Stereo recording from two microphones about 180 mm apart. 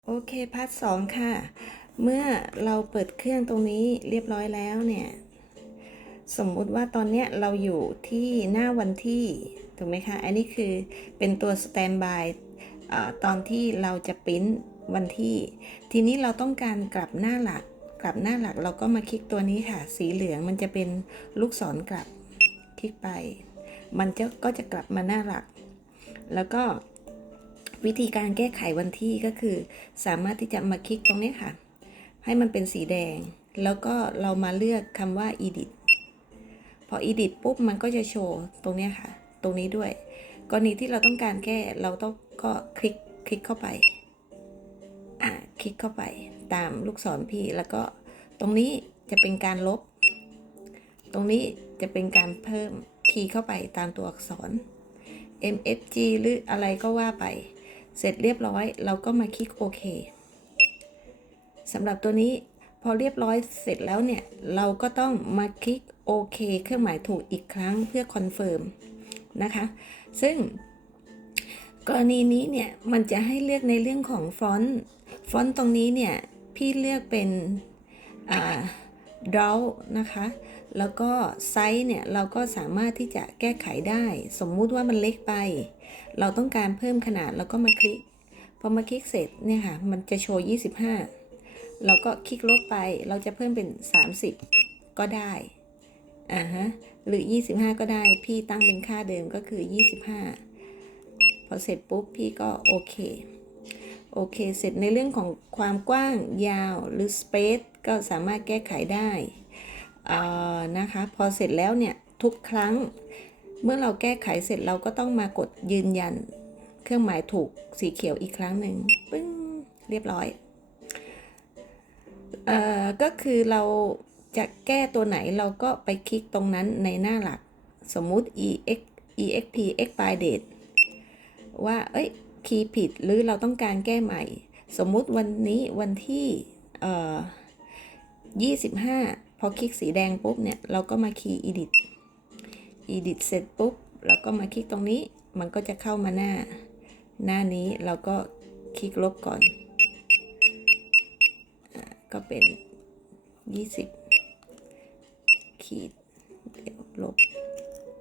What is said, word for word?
โอเคพาร์ทสองค่ะเมื่อเราเปิดเครื่องตรงนี้เรียบร้อยแล้วเนี่ยสมมุติว่าตอนนี้เราอยู่ที่หน้าวันที่ถูกไหมคะอันนี้คือเป็นตัวสแตนด์บายตอนที่เราจะปริ้นวันที่ทีนี้เราต้องการกลับหน้าหลักกลับหน้าหลักเราก็มาคลิกตัวนี้ค่ะสีเหลืองมันจะเป็นลูกศรกลับคลิกไปมันจะก็จะกลับมาหน้าหลักแล้วก็วิธีการแก้ไขวันที่ก็คือสามารถที่จะมาคลิกตรงนี้ค่ะให้มันเป็นสีแดงแล้วก็เรามาเลือกคำว่า edit พอ edit ปุ๊บมันก็จะโชว์ตรงนี้ค่ะตรงนี้ด้วยกรณีที่เราต้องการแก้เราต้องก็คลิกคลิกเข้าไปอ่ะคลิกเข้าไปตามลูกศรพี่แล้วก็ตรงนี้จะเป็นการลบตรงนี้จะเป็นการเพิ่มคีย์เข้าไปตามตัวอักษร เอ็ม เอฟ จี หรืออะไรก็ว่าไปเสร็จเรียบร้อยเราก็มาคลิกโอเคสำหรับตัวนี้พอเรียบร้อยเสร็จแล้วเนี่ยเราก็ต้องมาคลิกโอเคเครื่องหมายถูกอีกครั้งเพื่อคอนเฟิร์มนะคะซึ่งกรณีนี้เนี่ยมันจะให้เลือกในเรื่องของฟอนต์ฟอนต์ตรงนี้เนี่ยพี่เลือกเป็นอ่า draw นะคะแล้วก็ไซส์เนี่ยเราก็สามารถที่จะแก้ไขได้สมมุติว่ามันเล็กไปเราต้องการเพิ่มขนาดเราก็มาคลิกพอมาคลิกเสร็จเนี่ยค่ะมันจะโชว์ยี่สิบห้าเราก็คลิกลบไปเราจะเพิ่มเป็นสามสิบก็ได้อ่าฮะหรือยี่สิบห้าก็ได้พี่ตั้งเป็นค่าเดิมก็คือยี่สิบห้าพอเสร็จปุ๊บพี่ก็โอเคโอเคเสร็จในเรื่องของความกว้างยาวหรือ space ก็สามารถแก้ไขได้อ่านะคะพอเสร็จแล้วเนี่ยทุกครั้งเมื่อเราแก้ไขเสร็จเราก็ต้องมากดยืนยันเครื่องหมายถูกสีเขียวอีกครั้งหนึ่งปึ้งเรียบร้อยเอ่อก็คือเราจะแก้ตัวไหนเราก็ไปคลิกตรงนั้นในหน้าหลักสมมุติ ex exp expire date ว่าเอ้ยคีย์ผิดหรือเราต้องการแก้ใหม่สมมุติวันนี้วันที่เอ่อยี่สิบห้าพอคลิกสีแดงปุ๊บเนี่ยเราก็มาคีย์ edit edit เสร็จปุ๊บเราก็มาคลิกตรงนี้มันก็จะเข้ามาหน้าหน้านี้เราก็คลิกลบก่อนก็เป็นยี่สิบขีดเดี๋ยวลบ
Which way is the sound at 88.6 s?
25° left (ahead or behind).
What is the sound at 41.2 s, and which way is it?
A woman's voice, 25° left (ahead or behind).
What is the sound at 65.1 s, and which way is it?
A woman's voice, 40° left (ahead or behind).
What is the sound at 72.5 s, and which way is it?
A woman's voice, 30° left (ahead or behind).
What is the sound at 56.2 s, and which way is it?
Speech, 25° left (ahead or behind).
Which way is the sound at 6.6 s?
25° left (ahead or behind).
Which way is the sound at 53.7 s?
25° left (ahead or behind).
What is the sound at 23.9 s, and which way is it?
A woman's voice, 25° left (ahead or behind).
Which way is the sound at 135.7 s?
25° left (ahead or behind).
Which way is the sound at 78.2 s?
25° left (ahead or behind).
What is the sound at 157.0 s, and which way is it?
Speech, 55° left (ahead or behind).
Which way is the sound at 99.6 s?
10° left (ahead or behind).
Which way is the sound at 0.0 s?
25° left (ahead or behind).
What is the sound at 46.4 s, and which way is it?
Speech, 25° left (ahead or behind).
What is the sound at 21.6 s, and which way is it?
Speech, 25° left (ahead or behind).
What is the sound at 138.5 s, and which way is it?
Speech, 30° left (ahead or behind).